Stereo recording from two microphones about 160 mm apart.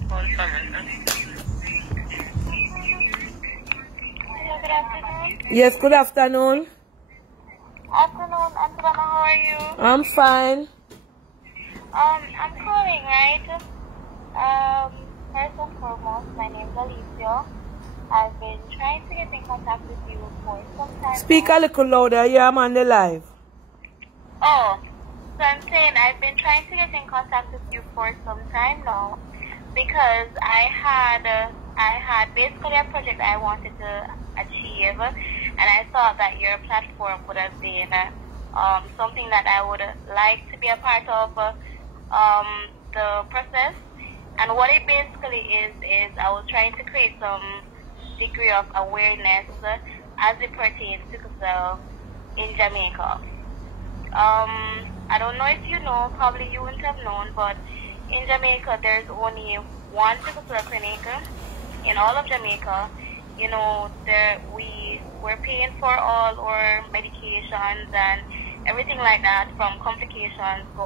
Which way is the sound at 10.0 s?
25° right (ahead or behind).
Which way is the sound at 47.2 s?
25° right (ahead or behind).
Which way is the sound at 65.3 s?
30° right (ahead or behind).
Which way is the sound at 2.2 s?
25° right (ahead or behind).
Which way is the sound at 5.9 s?
15° left (ahead or behind).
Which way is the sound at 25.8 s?
30° right (ahead or behind).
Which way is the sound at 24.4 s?
35° right (ahead or behind).